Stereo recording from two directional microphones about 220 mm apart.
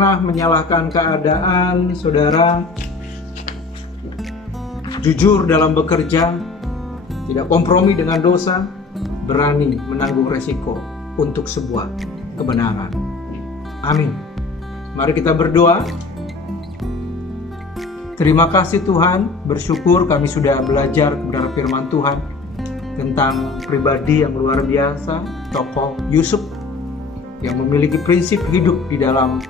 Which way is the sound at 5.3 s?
20° left (ahead or behind).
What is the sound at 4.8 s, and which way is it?
Music, 20° left (ahead or behind).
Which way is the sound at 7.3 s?
15° left (ahead or behind).